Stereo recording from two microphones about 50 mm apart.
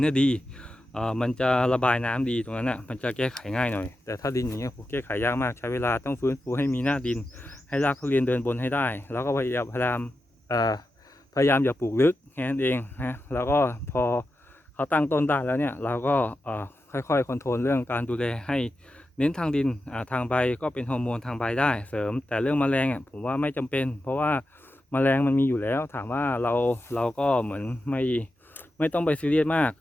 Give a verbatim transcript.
เนี่ยดีอ่ามันจะระบายน้ำดีตรงนั้นอ่ะมันจะแก้ไขง่ายหน่อยแต่ถ้าดินอย่างเงี้ยแก้ไขยากมากใช้เวลาต้องฟื้นฟูให้มีหน้าดินให้รากทุเรียนเดินบนให้ได้แล้วก็พยายามพยายามเอ่อพยายามอย่าปลูกลึกแค่นั้นเองนะแล้วก็พอเขาตั้งต้นได้แล้วเนี่ยเราก็เอ่อค่อยๆคอนโทรลเรื่องการดูแลให้เน้นทางดินอ่าทางใบก็เป็นฮอร์โมนทางใบได้เสริมแต่เรื่องแมลงอ่ะผมว่าไม่จำเป็นเพราะว่าแมลงมันมีอยู่แล้วถามว่าเราเราก็เหมือนไม่ไม่ต้องไปซีเรียสมาก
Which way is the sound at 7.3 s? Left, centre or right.
Left.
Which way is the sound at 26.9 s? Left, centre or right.
Centre.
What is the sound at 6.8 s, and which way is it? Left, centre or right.
Speech, left.